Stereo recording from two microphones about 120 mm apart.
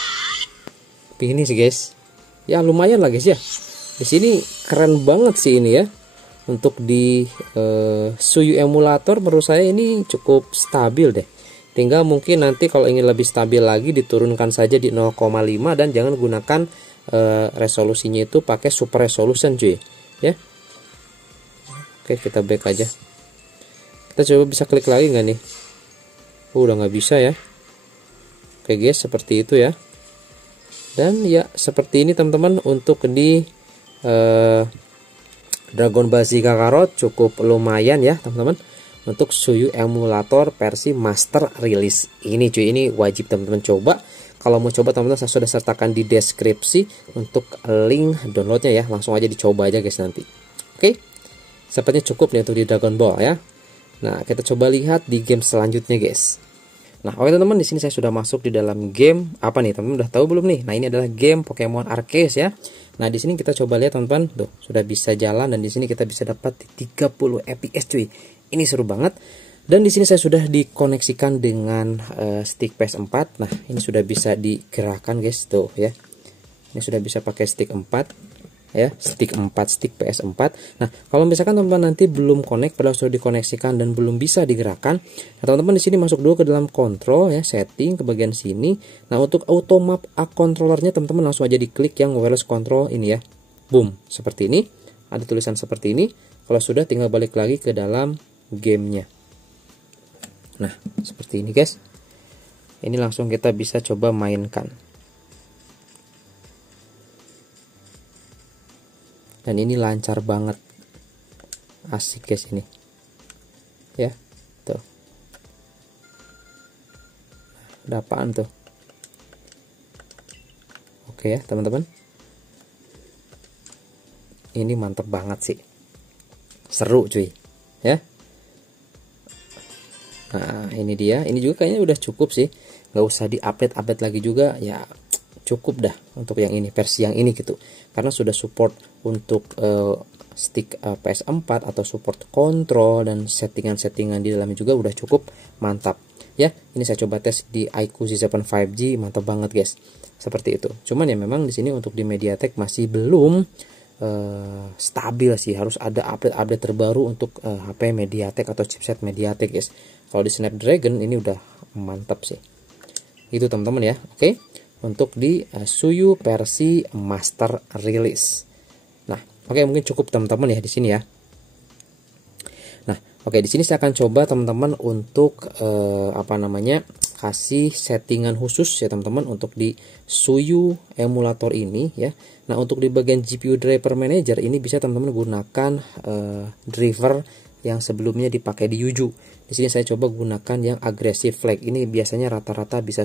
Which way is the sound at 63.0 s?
55° right (ahead or behind).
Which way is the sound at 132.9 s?
25° right (ahead or behind).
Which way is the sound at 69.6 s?
60° right (ahead or behind).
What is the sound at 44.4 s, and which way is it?
Speech, 25° right (ahead or behind).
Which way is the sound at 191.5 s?
25° right (ahead or behind).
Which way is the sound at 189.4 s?
40° right (ahead or behind).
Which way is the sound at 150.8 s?
40° right (ahead or behind).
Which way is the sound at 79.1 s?
45° right (ahead or behind).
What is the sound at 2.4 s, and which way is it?
Speech, 45° right (ahead or behind).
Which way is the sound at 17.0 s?
50° right (ahead or behind).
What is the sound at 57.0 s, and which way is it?
Speech, 10° right (ahead or behind).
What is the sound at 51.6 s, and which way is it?
Speech, 45° right (ahead or behind).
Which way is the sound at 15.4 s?
15° right (ahead or behind).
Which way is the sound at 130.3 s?
55° right (ahead or behind).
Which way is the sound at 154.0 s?
30° right (ahead or behind).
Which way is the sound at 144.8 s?
30° right (ahead or behind).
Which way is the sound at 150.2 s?
25° right (ahead or behind).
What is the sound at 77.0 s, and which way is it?
Speech, 55° right (ahead or behind).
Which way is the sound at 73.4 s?
70° right (ahead or behind).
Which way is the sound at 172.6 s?
55° right (ahead or behind).